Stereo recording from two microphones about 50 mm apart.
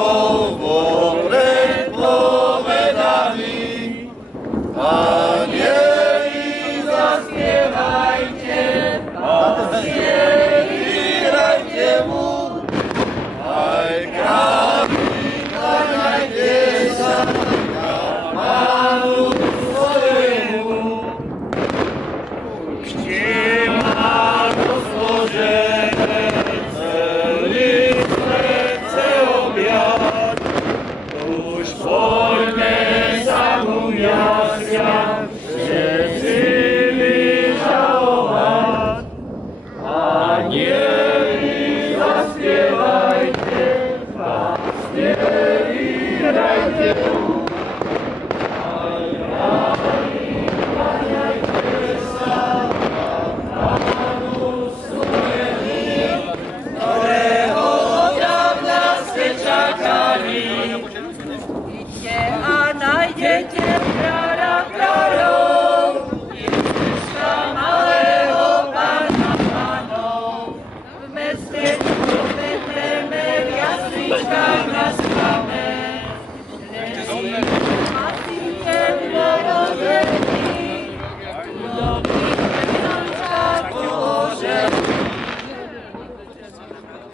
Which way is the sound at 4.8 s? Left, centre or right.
Centre.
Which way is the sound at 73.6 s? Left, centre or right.
Centre.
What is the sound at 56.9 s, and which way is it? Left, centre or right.
Chant, centre.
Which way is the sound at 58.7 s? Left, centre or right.
Centre.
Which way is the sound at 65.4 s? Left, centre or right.
Centre.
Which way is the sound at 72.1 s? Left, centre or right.
Centre.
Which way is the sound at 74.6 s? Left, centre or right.
Left.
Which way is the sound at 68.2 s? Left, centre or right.
Centre.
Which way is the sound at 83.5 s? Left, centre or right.
Centre.